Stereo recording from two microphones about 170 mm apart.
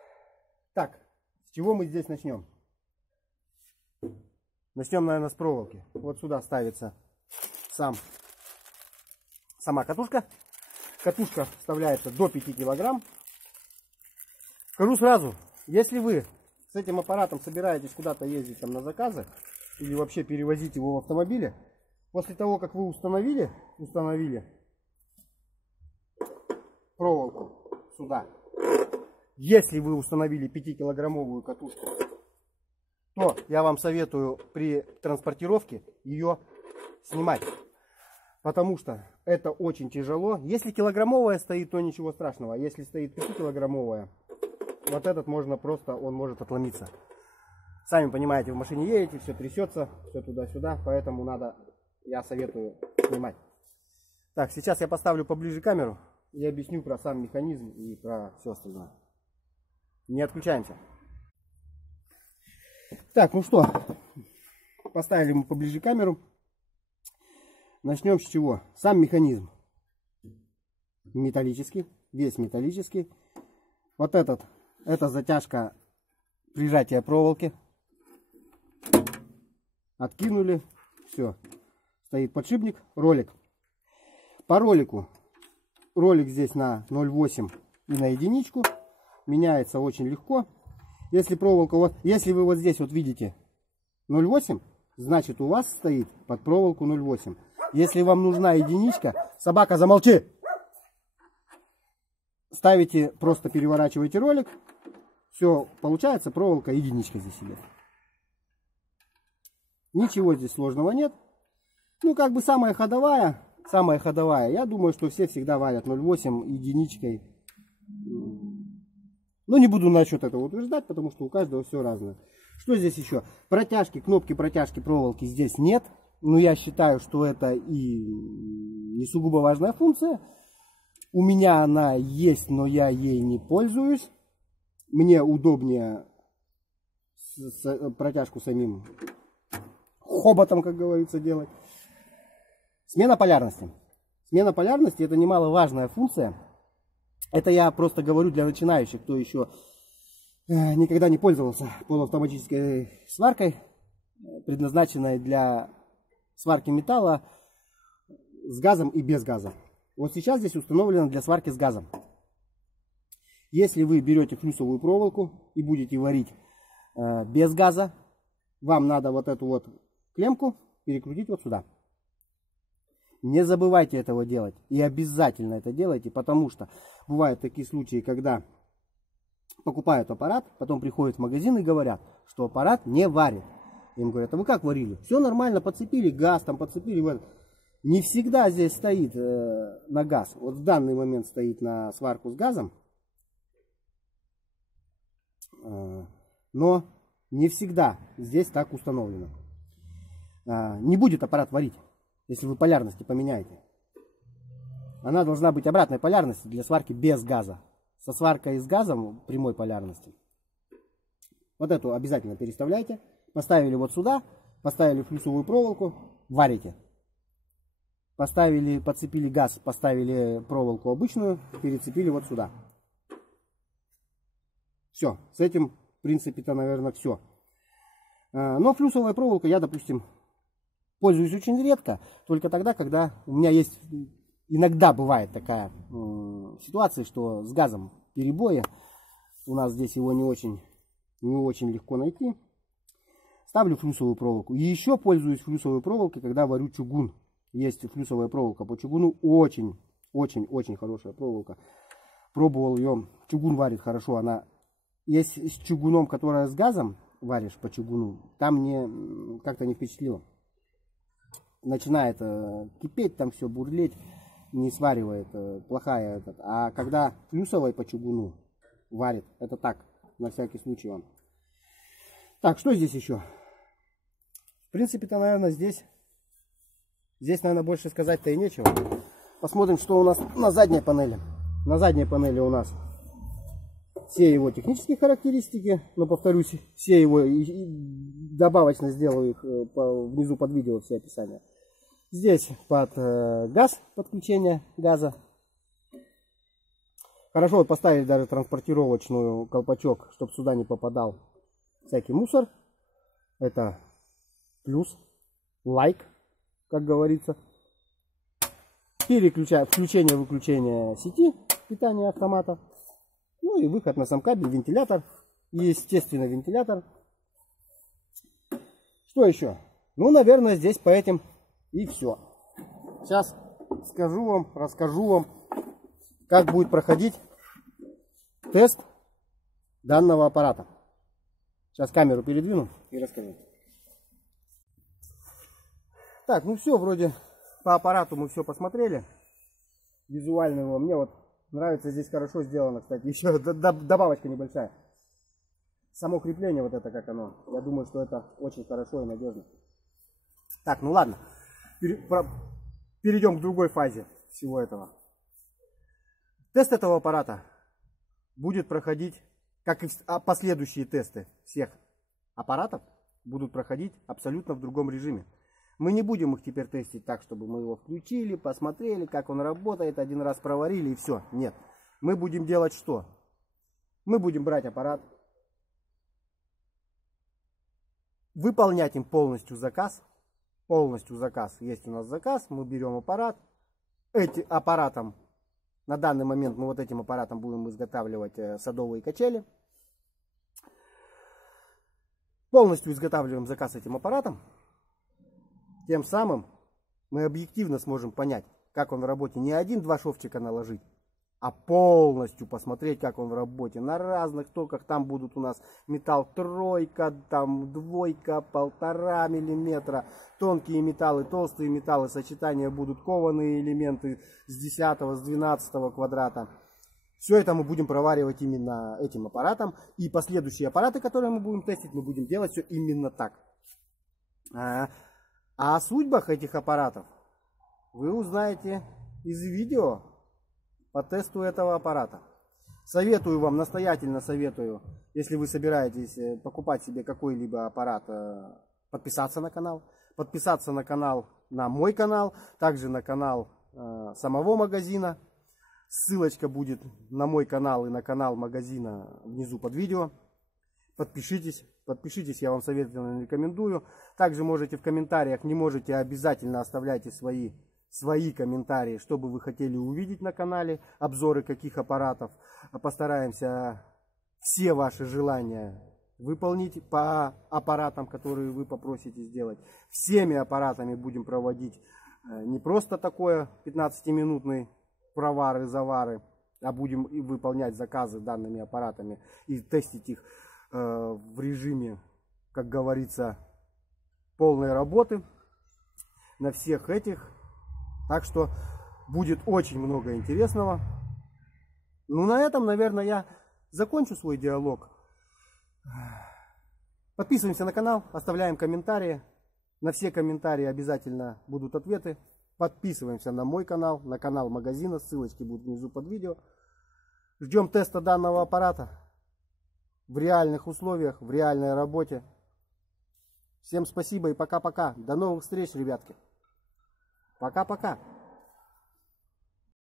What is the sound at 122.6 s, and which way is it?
Speech, 40° left (ahead or behind).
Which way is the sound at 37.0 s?
Centre (ahead or behind).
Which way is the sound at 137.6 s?
30° left (ahead or behind).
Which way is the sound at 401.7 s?
15° left (ahead or behind).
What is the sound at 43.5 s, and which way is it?
Speech, 5° left (ahead or behind).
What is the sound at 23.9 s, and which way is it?
Speech, 15° left (ahead or behind).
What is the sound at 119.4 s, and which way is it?
Speech, 35° left (ahead or behind).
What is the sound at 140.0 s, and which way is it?
Speech, 30° left (ahead or behind).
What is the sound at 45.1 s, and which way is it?
Speech, 10° left (ahead or behind).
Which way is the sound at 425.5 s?
20° left (ahead or behind).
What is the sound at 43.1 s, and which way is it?
Speech, 10° right (ahead or behind).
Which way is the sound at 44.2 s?
5° right (ahead or behind).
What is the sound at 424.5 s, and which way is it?
Speech, 15° left (ahead or behind).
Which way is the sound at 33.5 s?
10° left (ahead or behind).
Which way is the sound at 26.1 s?
Centre (ahead or behind).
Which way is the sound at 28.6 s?
10° right (ahead or behind).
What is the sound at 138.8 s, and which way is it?
Printer, 5° left (ahead or behind).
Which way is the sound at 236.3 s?
25° left (ahead or behind).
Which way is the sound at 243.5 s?
30° left (ahead or behind).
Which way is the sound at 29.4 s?
10° left (ahead or behind).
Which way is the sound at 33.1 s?
5° right (ahead or behind).